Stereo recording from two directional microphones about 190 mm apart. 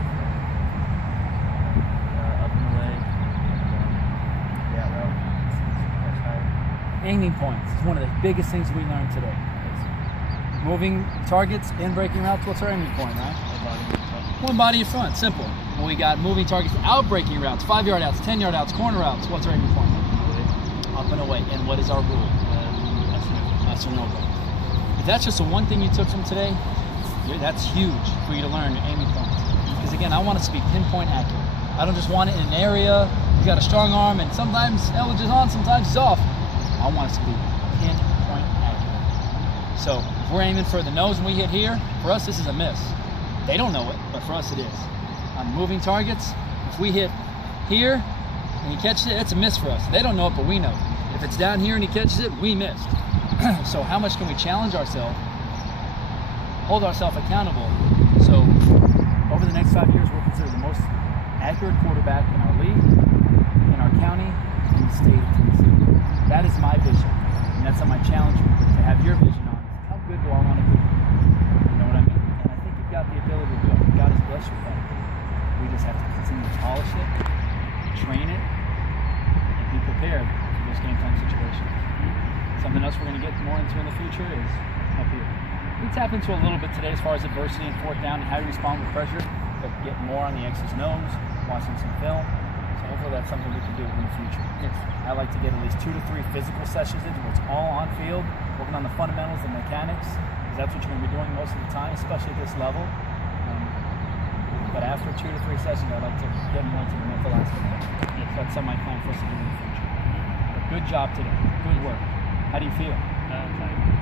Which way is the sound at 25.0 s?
20° right (ahead or behind).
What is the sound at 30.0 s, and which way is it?
Speech, 15° right (ahead or behind).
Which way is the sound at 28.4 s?
10° right (ahead or behind).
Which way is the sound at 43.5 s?
15° right (ahead or behind).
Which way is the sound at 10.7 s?
10° right (ahead or behind).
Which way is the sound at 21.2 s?
15° right (ahead or behind).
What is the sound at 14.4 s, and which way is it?
Speech, 20° right (ahead or behind).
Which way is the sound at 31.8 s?
15° right (ahead or behind).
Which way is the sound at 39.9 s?
15° right (ahead or behind).